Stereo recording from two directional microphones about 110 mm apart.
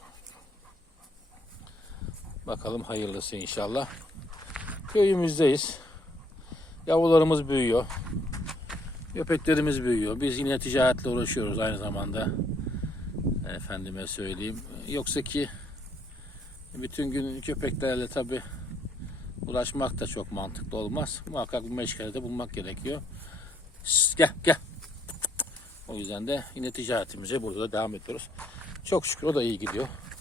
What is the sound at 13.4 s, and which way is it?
Speech, 25° left (ahead or behind).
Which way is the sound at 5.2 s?
50° left (ahead or behind).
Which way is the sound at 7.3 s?
30° left (ahead or behind).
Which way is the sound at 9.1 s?
25° left (ahead or behind).